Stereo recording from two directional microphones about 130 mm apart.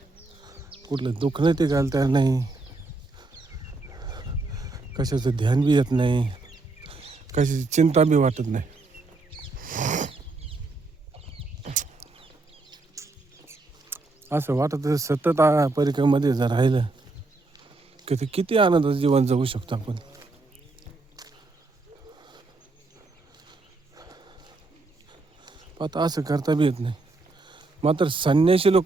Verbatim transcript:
कुठलं दुखणं ते घालता तयार नाही, कशाचं ध्यान बी येत नाही, कशाची चिंता बी वाटत नाही. असं वाटत सतत परिक्रमेमध्ये जर राहिलं की ते किती आनंदाचं जीवन जगू शकतो आपण. आता असं करता बी येत नाही. मात्र संन्याशी लोक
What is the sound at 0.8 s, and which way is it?
Speech, 35° right (ahead or behind).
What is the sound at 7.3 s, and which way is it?
Speech, 75° right (ahead or behind).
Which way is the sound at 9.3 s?
90° right.